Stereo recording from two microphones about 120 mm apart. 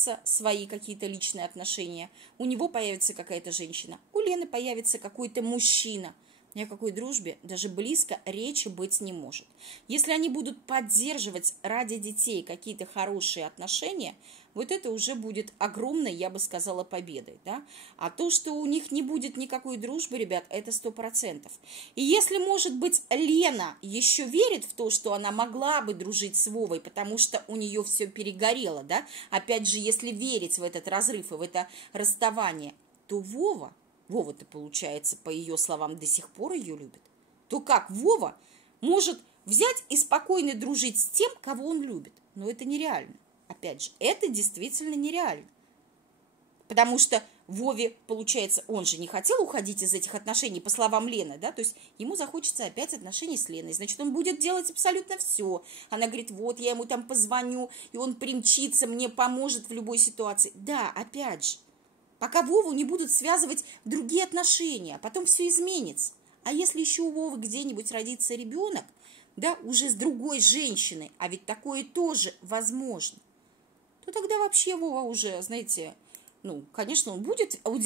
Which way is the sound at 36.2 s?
70° right (ahead or behind).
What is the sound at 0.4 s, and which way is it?
A woman's voice, 45° right (ahead or behind).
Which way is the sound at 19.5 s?
55° right (ahead or behind).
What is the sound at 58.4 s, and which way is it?
A woman's voice, 45° right (ahead or behind).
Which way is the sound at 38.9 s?
55° right (ahead or behind).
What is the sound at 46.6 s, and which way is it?
Speech, 55° right (ahead or behind).